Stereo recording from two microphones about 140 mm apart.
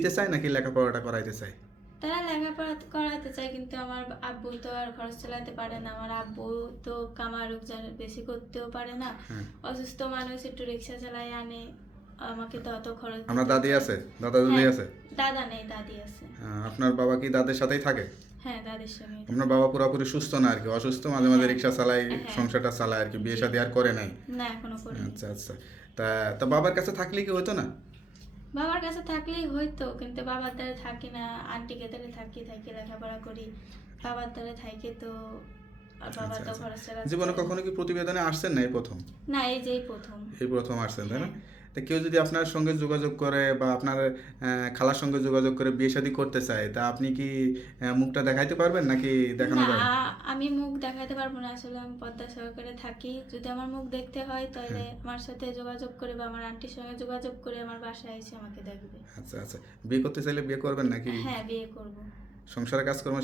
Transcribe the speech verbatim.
দিতে চায় নাকি লেখাপড়াটা করাইতে চায়? তারা লেখাপড়া করাতে চায়, কিন্তু আমার আব্বু তো আর খরচ চালাতে পারে না। আমার আব্বু তো কামারুক বেশি করতেও পারে না, অসুস্থ মানুষ, একটু রিক্সা চালাই আনে, আমাকে তো অত খরচ। আপনার দাদি আছে? দাদা দাদি আছে? দাদা নেই, দাদি আছে। আপনার বাবা কি দাদের সাথেই থাকে? হ্যাঁ, দাদির সঙ্গে। আপনার বাবা পুরোপুরি সুস্থ না আর কি, অসুস্থ, মাঝে মাঝে রিক্সা চালায়, সংসারটা চালায় আর কি, বিয়ে শাদী আর করে নাই? না, এখনো করে। আচ্ছা আচ্ছা। তা তা বাবার কাছে থাকলে কি হতো না? বাবার কাছে থাকলেই হইতো, কিন্তু বাবার দ্বারা থাকি না, আন্টিকে দ্বারা থাকি, থাকি লেখাপড়া করি, বাবার দ্বারা থাকি তো বাবা তো খরচ চালাতে। জীবনে কখনো কি প্রতিবেদনে আসছেন না? এই প্রথম? না, এই যেই প্রথম। এই প্রথম আসছেন, তাই না? তা কেউ যদি আপনার সঙ্গে যোগাযোগ করে বা আপনার খালার সঙ্গে যোগাযোগ করে বিয়ে শাদী করতে চায়, তা আপনি কি মুখটা দেখাইতে পারবেন নাকি দেখানো যাবে? আমি মুখ দেখাইতে পারবো না, আসলে আমি পর্দা সহকারে থাকি। যদি আমার মুখ দেখতে হয় তাহলে আমার সাথে যোগাযোগ করে বা আমার আন্টির সঙ্গে যোগাযোগ করে আমার বাসায় এসে আমাকে দেখবে। আচ্ছা আচ্ছা। বিয়ে করতে চাইলে বিয়ে করবেন নাকি? হ্যাঁ, বিয়ে করব। সংসারের কাজকর্ম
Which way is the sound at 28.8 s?
45° left (ahead or behind).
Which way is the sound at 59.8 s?
10° right (ahead or behind).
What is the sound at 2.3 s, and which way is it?
Speech, 10° left (ahead or behind).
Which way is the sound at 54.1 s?
50° left (ahead or behind).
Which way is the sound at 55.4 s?
10° left (ahead or behind).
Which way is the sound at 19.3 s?
10° right (ahead or behind).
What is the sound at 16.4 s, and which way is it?
Speech, 5° right (ahead or behind).